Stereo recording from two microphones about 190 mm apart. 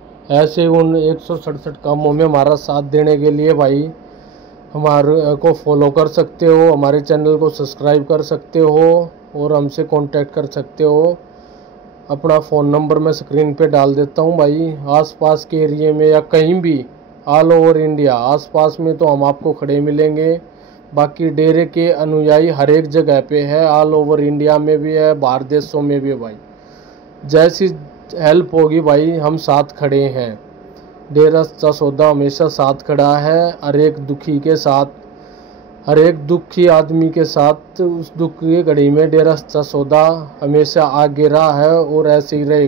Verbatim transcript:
ऐसे उन एक सौ सड़सठ कामों में हमारा साथ देने के लिए भाई हमारे को फॉलो कर सकते हो, हमारे चैनल को सब्सक्राइब कर सकते हो और हमसे कांटेक्ट कर सकते हो। अपना फ़ोन नंबर मैं स्क्रीन पे डाल देता हूँ भाई। आसपास के एरिया में या कहीं भी ऑल ओवर इंडिया आसपास में तो हम आपको खड़े मिलेंगे। बाकी डेरे के अनुयायी हर एक जगह पे है, ऑल ओवर इंडिया में भी है, बाहर देशों में भी है भाई। जैसी हेल्प होगी भाई हम साथ खड़े हैं। डेरा सच्चा सौदा हमेशा साथ खड़ा है, हर एक दुखी के साथ, हर एक दुखी आदमी के साथ। उस दुख की घड़ी में डेरा सच्चा सौदा हमेशा आगे रहा है और ऐसे ही रहेगा।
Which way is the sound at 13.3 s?
25° right (ahead or behind).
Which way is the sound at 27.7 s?
20° right (ahead or behind).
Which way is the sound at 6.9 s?
25° right (ahead or behind).